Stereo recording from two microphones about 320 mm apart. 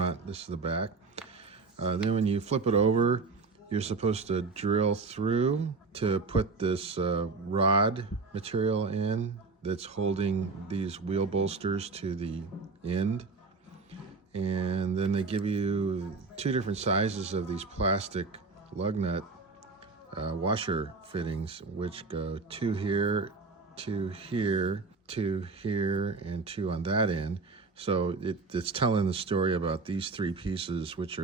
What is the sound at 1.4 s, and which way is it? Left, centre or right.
Speech, centre.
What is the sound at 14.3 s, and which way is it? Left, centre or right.
Speech, centre.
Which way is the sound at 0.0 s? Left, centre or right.
Centre.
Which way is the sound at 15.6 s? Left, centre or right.
Centre.